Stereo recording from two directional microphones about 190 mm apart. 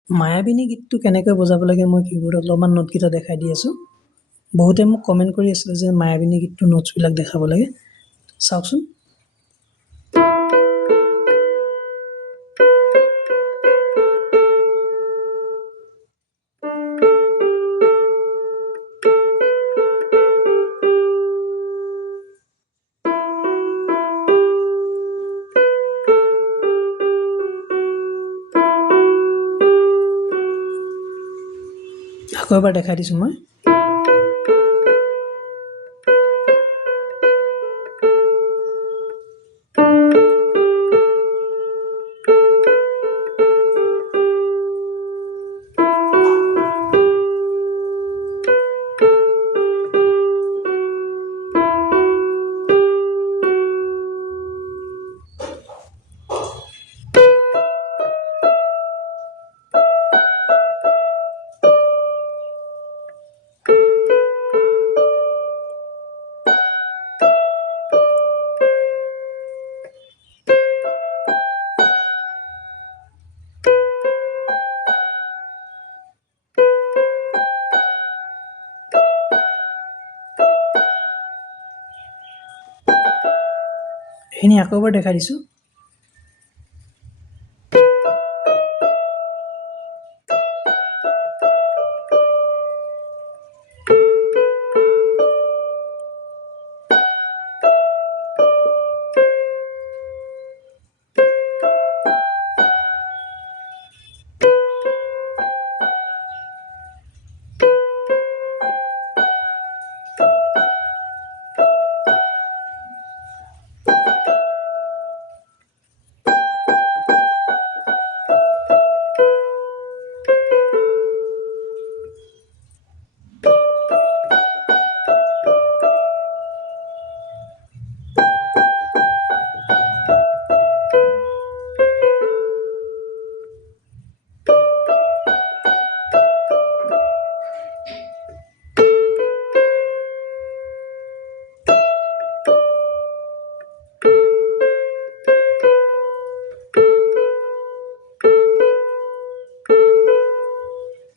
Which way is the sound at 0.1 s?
30° left (ahead or behind).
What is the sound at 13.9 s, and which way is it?
Music, 45° right (ahead or behind).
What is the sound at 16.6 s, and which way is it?
Piano, 50° right (ahead or behind).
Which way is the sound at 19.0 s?
45° right (ahead or behind).